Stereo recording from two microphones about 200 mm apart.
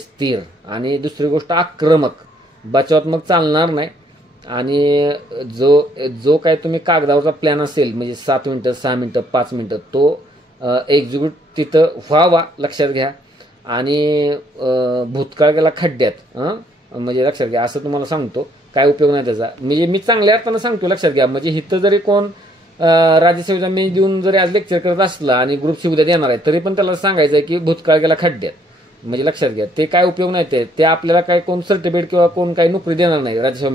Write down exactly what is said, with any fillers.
स्थिर आणि दुसरी गोष्ट आक्रमक, बचावात्मक चालणार नाही. आणि जो जो काय तुम्ही कागदावरचा प्लॅन असेल म्हणजे सात मिनटं सहा मिनटं पाच मिनटं तो एक्झिक्यूट तिथं व्हावा लक्षात घ्या. आणि भूतकाळ गेला खड्ड्यात म्हणजे लक्षात घ्या असं तुम्हाला सांगतो, काय उपयोग नाही त्याचा. म्हणजे मी चांगल्या अर्थानं सांगतो लक्षात घ्या. म्हणजे इथं जरी कोण राज्यसेवेचा मेज देऊन जरी आज लेक्चर करत असला आणि ग्रुपची उद्या देणार आहे तरी पण त्याला सांगायचं आहे की भूतकाळ गेला खड्ड्यात म्हणजे लक्षात घ्या. ते काय उपयोग नाही, ते आपल्याला काय कोण सर्टिफिकेट किंवा कोण काही नोकरी देणार नाही राज्यसेवा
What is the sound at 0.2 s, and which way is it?
Speech, 20° right (ahead or behind).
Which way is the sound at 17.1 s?
25° right (ahead or behind).